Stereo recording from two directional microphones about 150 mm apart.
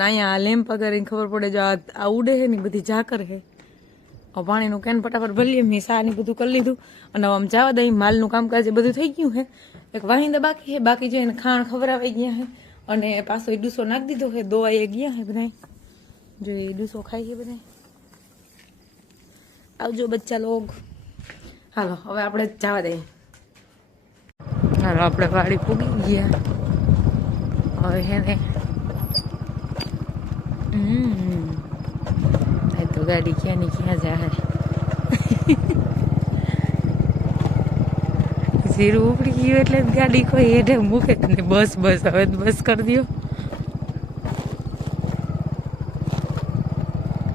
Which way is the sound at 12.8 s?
40° left (ahead or behind).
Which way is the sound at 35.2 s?
45° left (ahead or behind).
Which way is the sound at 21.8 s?
25° left (ahead or behind).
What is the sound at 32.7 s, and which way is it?
Speech, 30° left (ahead or behind).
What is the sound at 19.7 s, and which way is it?
A woman's voice, 25° left (ahead or behind).